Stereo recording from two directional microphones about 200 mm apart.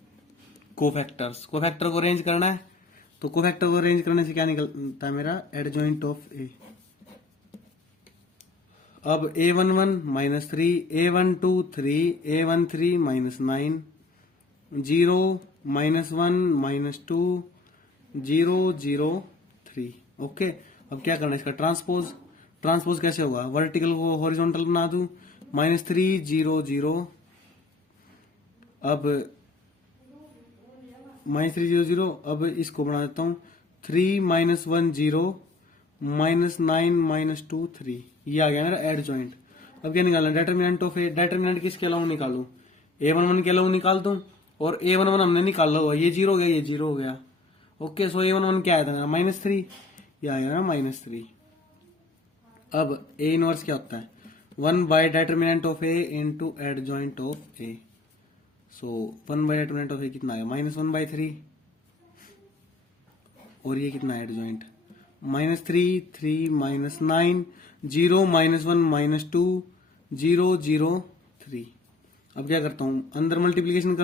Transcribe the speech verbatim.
Cofactors. Cofactor को arrange करना है तो कोफैक्टर को अरेंज करने से क्या निकलता है मेरा, एडजॉइंट ऑफ ए। अब ए वन वन माइनस थ्री, ए वन टू थ्री, ए one three minus nine, zero minus one minus two, zero zero three. Okay, अब क्या करना है इसका ट्रांसपोज। ट्रांसपोज कैसे होगा, वर्टिकल को हॉरिजॉन्टल बना दूं, माइनस थ्री जीरो जीरो, अब माइनस थ्री जीरो जीरो, अब इसको बना देता हूं three minus one zero, minus nine minus two three, ये आ गया मेरा एडजॉइंट। अब क्या निकालना, डिटरमिनेंट ऑफ ए। डिटरमिनेंट किसके अलाउ निकालू, ए वन वन के अलाउ निकाल दूं, और ए वन वन हमने निकाला हुआ, ये जीरो हो गया, ये जीरो हो गया। ओके, सो ए वन वन क्या आया था मेरा, माइनस थ्री, ये आया मेरा माइनस थ्री। अब ए इनवर्स क्या होता है, one by determinant of A into adjoint of A. So one by determinant of ए कितना आया, माइनस वन बाय थ्री, और ये कितना है adjoint, minus three, three minus nine, zero minus one minus two, zero zero three. अब क्या करता हूं, अंदर मल्टीप्लीकेशन कर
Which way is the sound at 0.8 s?
35° left (ahead or behind).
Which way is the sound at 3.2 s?
50° left (ahead or behind).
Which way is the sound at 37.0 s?
40° left (ahead or behind).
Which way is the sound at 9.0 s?
40° left (ahead or behind).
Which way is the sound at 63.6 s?
45° left (ahead or behind).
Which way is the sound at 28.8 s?
45° left (ahead or behind).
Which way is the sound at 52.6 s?
45° left (ahead or behind).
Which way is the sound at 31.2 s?
45° left (ahead or behind).